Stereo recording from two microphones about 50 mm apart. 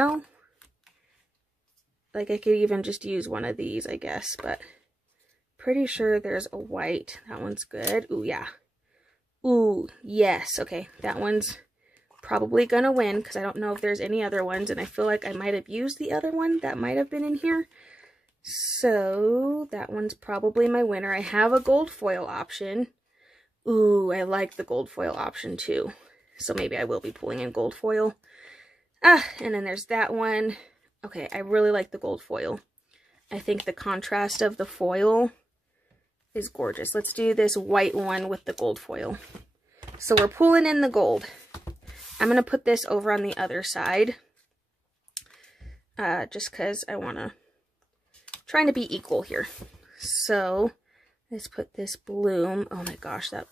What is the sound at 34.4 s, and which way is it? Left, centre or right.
Speech, centre.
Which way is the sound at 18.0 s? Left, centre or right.
Centre.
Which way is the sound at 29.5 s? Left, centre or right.
Centre.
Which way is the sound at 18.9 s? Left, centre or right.
Right.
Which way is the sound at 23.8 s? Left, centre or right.
Centre.